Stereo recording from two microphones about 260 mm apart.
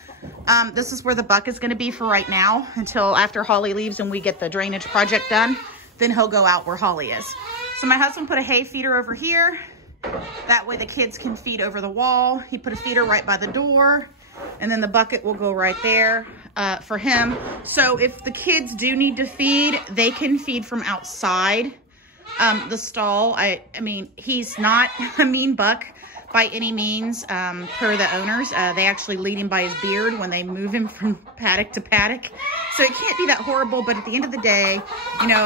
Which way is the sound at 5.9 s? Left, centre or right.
Centre.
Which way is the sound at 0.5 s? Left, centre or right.
Centre.